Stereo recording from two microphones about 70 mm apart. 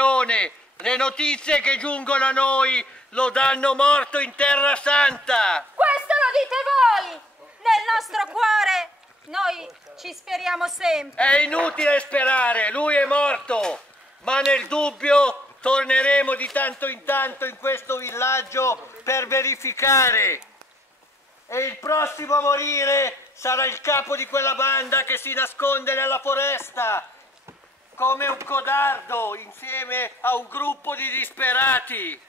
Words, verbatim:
Le notizie che giungono a noi lo danno morto in Terra Santa. Questo lo dite voi. Nel nostro cuore noi ci speriamo sempre. È inutile sperare, lui è morto. Ma nel dubbio torneremo di tanto in tanto in questo villaggio per verificare. E il prossimo a morire sarà il capo di quella banda che si nasconde nella foresta, come un codardo insieme a un gruppo di disperati.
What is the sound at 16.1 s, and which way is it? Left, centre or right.
A man's voice, centre.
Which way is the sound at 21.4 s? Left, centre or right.
Left.